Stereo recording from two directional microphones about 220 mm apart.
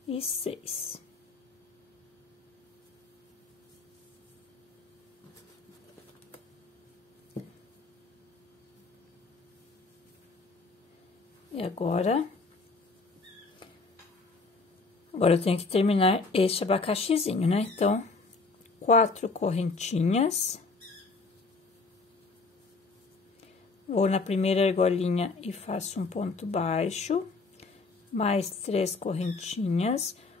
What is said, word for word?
e seis. E agora, agora eu tenho que terminar este abacaxizinho, né? Então, quatro correntinhas. Vou na primeira argolinha e faço um ponto baixo, mais três correntinhas.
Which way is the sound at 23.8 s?
30° left (ahead or behind).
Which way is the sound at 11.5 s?
25° left (ahead or behind).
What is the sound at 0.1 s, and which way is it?
A woman's voice, 25° left (ahead or behind).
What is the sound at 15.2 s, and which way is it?
Speech, 25° left (ahead or behind).